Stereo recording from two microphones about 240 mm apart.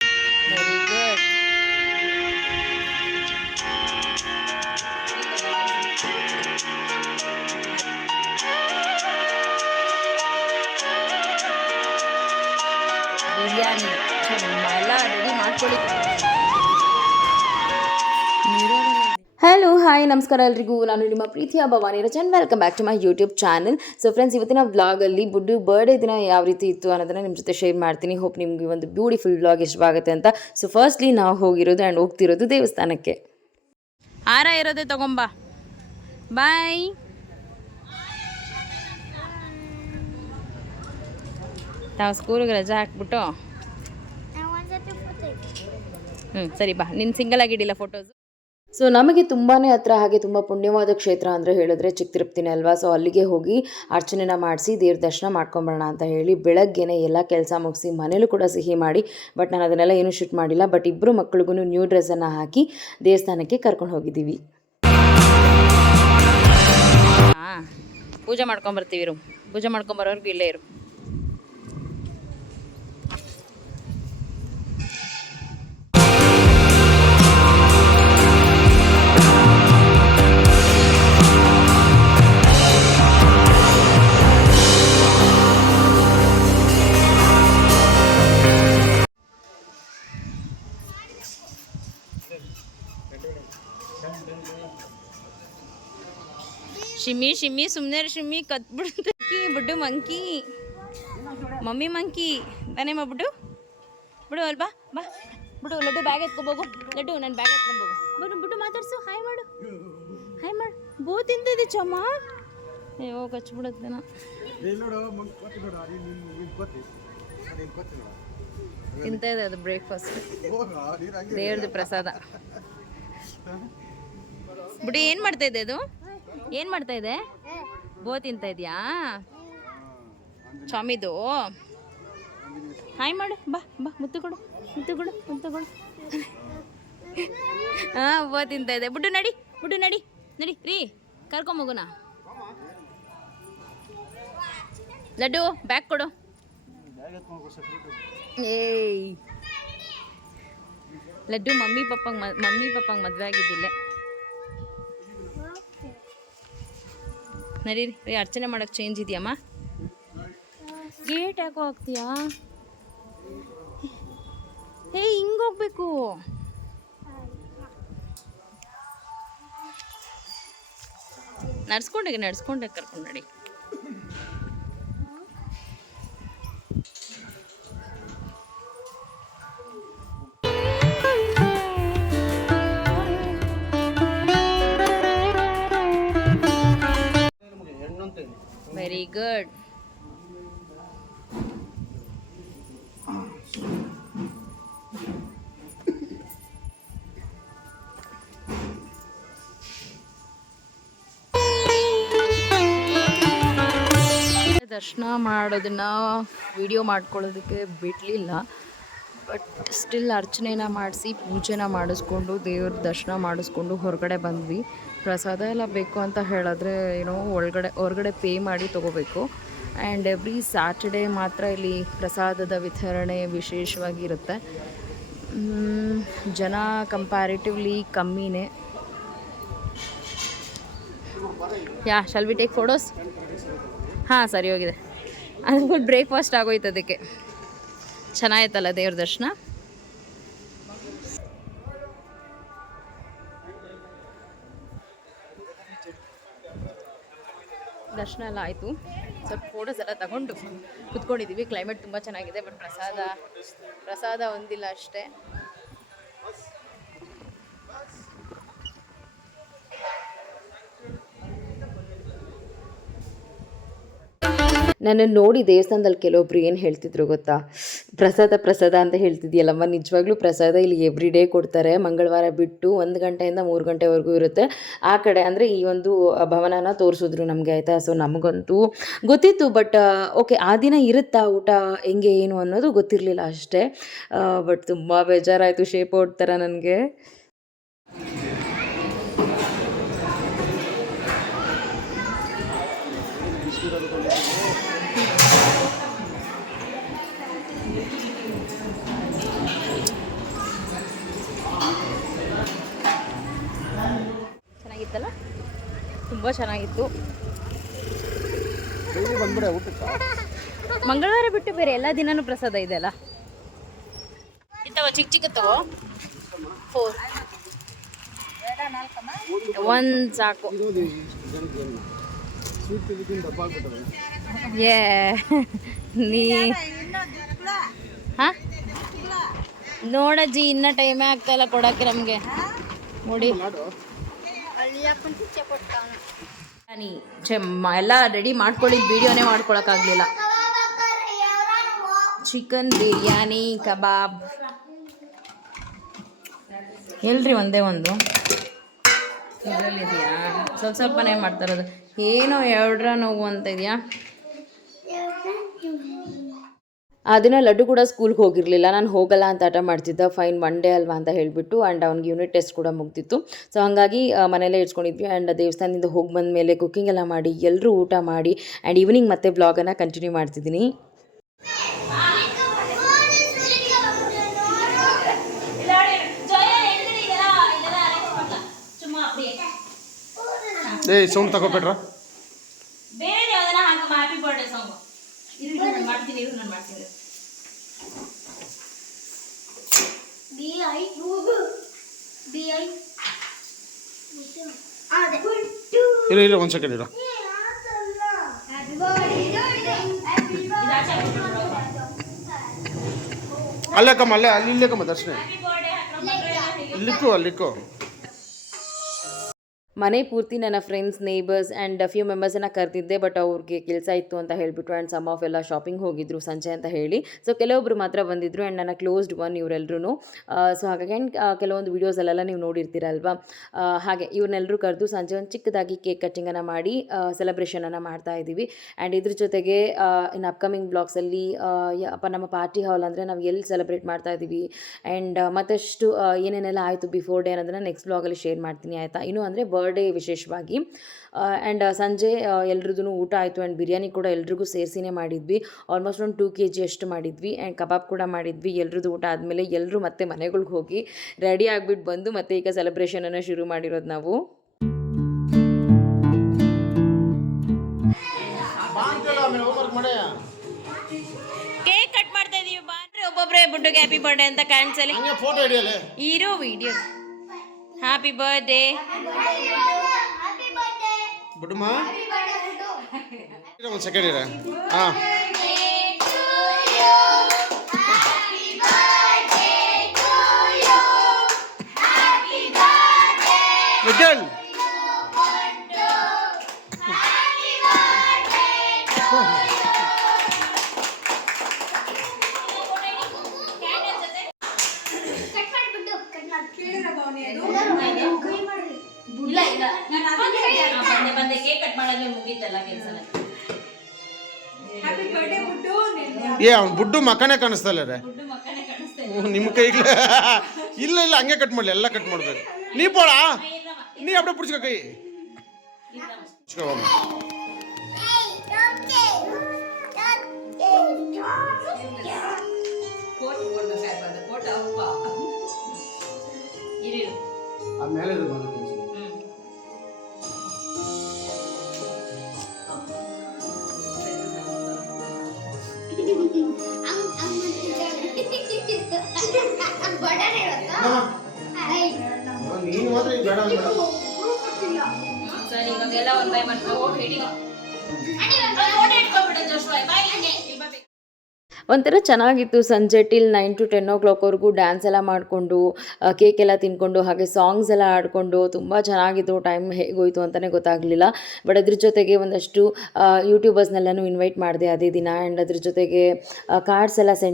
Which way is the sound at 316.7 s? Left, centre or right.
Centre.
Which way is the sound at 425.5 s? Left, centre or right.
Centre.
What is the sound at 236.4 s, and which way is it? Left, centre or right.
A man's voice, centre.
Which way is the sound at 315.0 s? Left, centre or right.
Centre.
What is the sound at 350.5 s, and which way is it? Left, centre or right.
A woman's voice, centre.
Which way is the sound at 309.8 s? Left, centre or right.
Centre.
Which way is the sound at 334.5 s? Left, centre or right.
Left.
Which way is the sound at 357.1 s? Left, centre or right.
Centre.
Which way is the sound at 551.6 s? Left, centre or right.
Centre.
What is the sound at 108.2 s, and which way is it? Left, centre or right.
Music, centre.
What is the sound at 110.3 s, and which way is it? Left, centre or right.
Speech, centre.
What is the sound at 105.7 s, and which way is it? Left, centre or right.
Speech, centre.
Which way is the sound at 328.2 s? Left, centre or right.
Centre.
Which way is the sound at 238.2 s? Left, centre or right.
Centre.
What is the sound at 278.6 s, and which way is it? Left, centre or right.
A woman's voice, centre.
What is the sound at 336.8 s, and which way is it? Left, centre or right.
A woman's voice, centre.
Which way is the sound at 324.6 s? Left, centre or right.
Centre.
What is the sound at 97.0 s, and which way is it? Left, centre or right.
Speech, centre.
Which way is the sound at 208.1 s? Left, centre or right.
Centre.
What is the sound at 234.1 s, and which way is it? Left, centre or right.
A woman's voice, centre.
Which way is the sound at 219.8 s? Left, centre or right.
Centre.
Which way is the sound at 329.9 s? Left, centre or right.
Centre.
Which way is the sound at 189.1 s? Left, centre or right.
Centre.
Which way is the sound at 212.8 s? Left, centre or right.
Centre.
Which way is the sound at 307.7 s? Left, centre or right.
Left.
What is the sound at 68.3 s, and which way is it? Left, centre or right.
A man's voice, centre.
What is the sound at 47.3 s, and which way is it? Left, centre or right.
A man's voice, centre.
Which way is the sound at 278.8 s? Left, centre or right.
Centre.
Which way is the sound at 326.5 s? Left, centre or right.
Centre.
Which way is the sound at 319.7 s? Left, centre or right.
Centre.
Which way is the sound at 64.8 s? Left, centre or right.
Centre.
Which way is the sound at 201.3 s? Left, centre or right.
Centre.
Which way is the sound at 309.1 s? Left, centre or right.
Centre.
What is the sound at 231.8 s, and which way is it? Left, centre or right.
A woman's voice, centre.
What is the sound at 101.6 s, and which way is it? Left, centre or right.
A woman's voice, centre.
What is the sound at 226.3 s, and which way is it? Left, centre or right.
Speech, centre.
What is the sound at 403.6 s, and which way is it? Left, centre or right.
A man's voice, centre.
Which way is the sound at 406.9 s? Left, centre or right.
Centre.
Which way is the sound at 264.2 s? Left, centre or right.
Centre.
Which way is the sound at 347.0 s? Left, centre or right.
Centre.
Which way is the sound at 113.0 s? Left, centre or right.
Centre.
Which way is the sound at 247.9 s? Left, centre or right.
Centre.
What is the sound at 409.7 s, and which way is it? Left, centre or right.
A woman's voice, centre.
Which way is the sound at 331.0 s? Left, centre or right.
Centre.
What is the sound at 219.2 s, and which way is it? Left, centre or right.
Speech, left.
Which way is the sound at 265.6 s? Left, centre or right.
Centre.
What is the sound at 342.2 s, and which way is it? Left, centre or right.
A woman's voice, centre.